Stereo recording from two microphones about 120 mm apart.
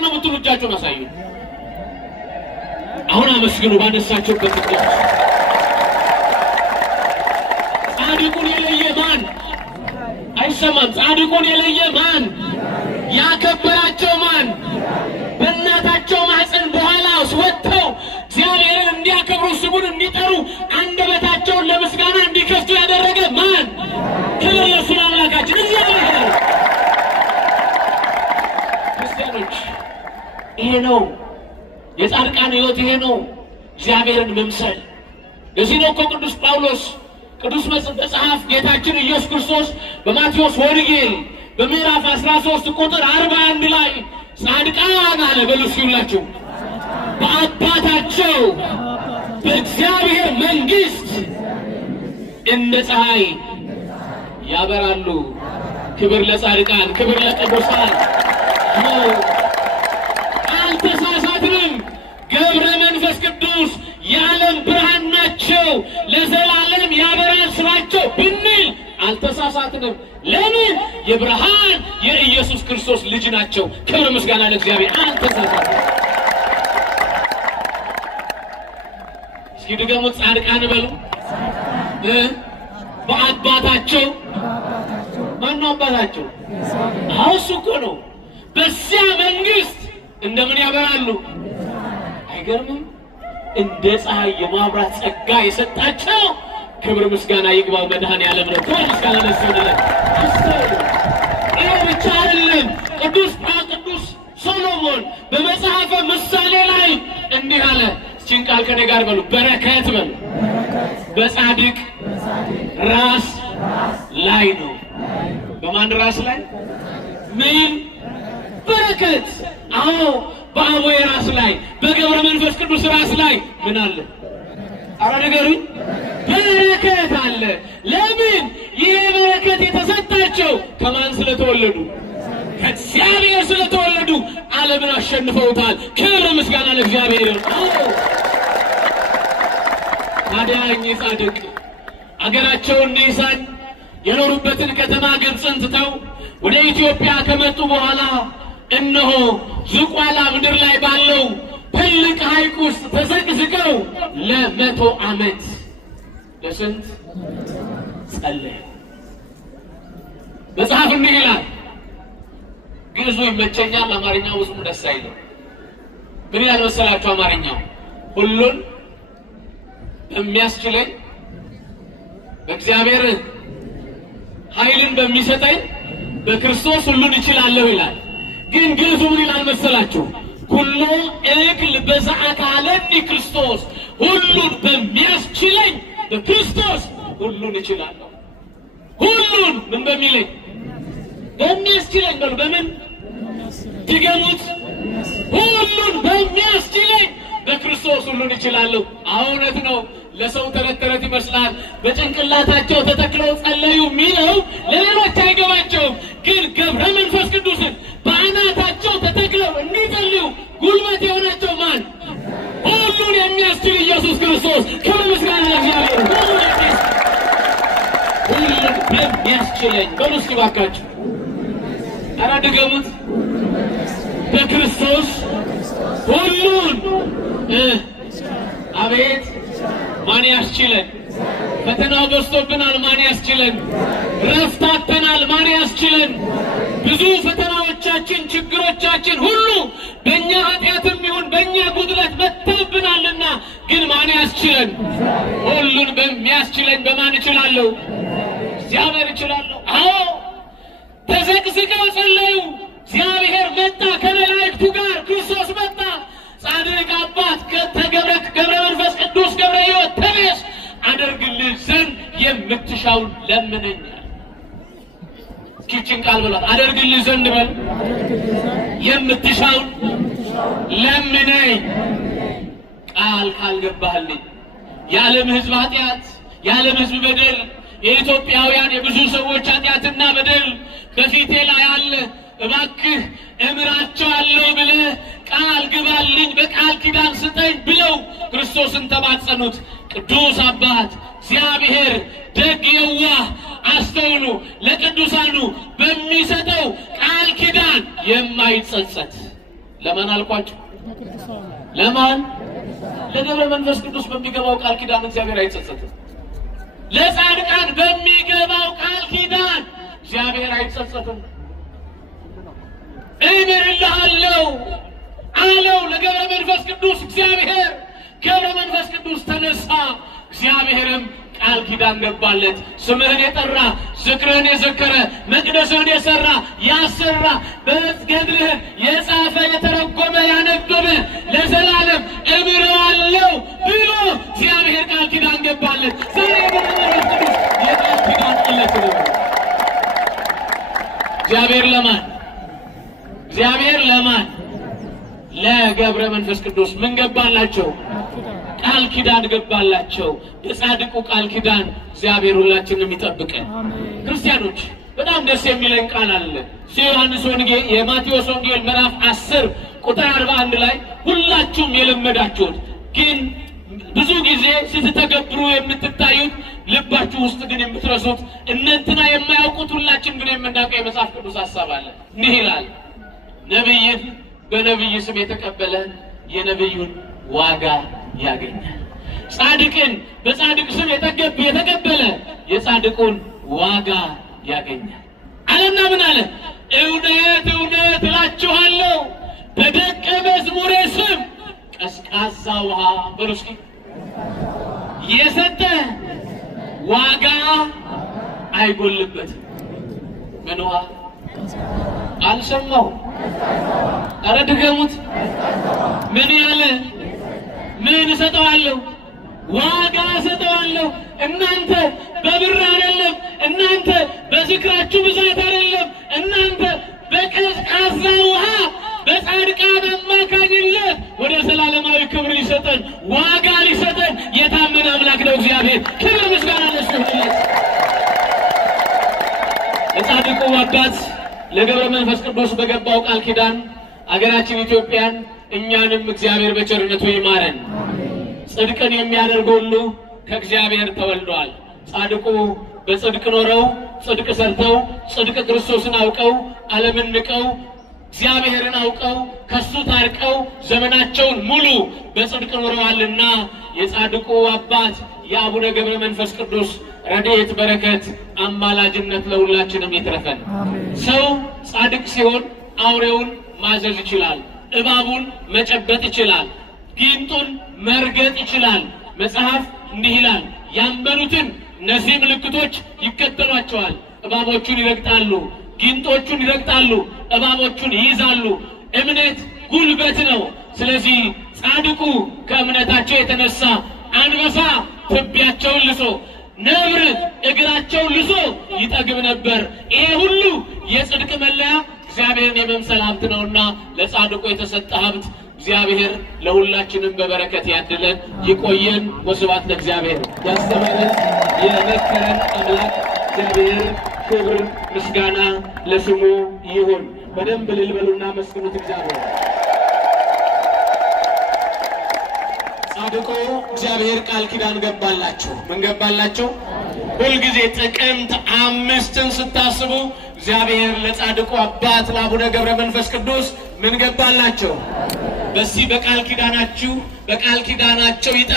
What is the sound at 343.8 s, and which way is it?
A man's voice, 50° left (ahead or behind).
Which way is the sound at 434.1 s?
50° left (ahead or behind).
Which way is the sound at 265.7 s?
45° left (ahead or behind).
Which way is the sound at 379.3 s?
50° left (ahead or behind).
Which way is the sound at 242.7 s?
55° left (ahead or behind).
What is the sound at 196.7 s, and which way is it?
A man's voice, 50° left (ahead or behind).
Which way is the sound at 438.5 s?
55° left (ahead or behind).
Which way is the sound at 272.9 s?
50° left (ahead or behind).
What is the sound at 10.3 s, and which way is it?
A man's voice, 50° left (ahead or behind).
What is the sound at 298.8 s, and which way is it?
A man's voice, 50° left (ahead or behind).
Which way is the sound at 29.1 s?
50° left (ahead or behind).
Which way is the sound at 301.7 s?
50° left (ahead or behind).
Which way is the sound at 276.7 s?
50° left (ahead or behind).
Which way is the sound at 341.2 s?
50° left (ahead or behind).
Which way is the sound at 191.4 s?
50° left (ahead or behind).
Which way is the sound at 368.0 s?
55° left (ahead or behind).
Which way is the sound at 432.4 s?
50° left (ahead or behind).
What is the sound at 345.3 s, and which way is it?
A man's voice, 55° left (ahead or behind).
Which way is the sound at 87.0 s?
50° left (ahead or behind).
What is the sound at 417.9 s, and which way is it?
Music, 50° left (ahead or behind).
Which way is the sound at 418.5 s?
50° left (ahead or behind).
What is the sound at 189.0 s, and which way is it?
Speech, 50° left (ahead or behind).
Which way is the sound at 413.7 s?
50° left (ahead or behind).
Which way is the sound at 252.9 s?
50° left (ahead or behind).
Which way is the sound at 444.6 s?
50° left (ahead or behind).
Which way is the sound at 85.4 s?
50° left (ahead or behind).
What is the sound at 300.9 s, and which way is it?
Speech, 90° left.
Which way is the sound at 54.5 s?
50° left (ahead or behind).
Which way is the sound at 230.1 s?
50° left (ahead or behind).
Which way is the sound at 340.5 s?
55° left (ahead or behind).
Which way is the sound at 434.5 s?
45° left (ahead or behind).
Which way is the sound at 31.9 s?
50° left (ahead or behind).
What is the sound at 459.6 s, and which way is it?
A man's voice, 50° left (ahead or behind).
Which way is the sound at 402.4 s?
45° left (ahead or behind).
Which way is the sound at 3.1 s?
50° left (ahead or behind).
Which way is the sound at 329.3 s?
45° left (ahead or behind).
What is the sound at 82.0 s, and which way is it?
A man's voice, 50° left (ahead or behind).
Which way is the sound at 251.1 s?
50° left (ahead or behind).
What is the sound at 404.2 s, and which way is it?
A man's voice, 50° left (ahead or behind).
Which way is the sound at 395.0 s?
45° left (ahead or behind).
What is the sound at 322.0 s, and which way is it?
A man's voice, 50° left (ahead or behind).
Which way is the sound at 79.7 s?
50° left (ahead or behind).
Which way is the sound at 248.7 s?
50° left (ahead or behind).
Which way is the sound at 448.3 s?
15° right (ahead or behind).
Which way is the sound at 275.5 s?
50° left (ahead or behind).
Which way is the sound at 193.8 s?
50° left (ahead or behind).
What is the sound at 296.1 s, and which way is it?
A man's voice, 50° left (ahead or behind).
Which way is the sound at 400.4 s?
45° left (ahead or behind).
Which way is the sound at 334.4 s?
50° left (ahead or behind).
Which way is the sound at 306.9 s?
50° left (ahead or behind).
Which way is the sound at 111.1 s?
50° left (ahead or behind).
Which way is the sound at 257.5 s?
55° left (ahead or behind).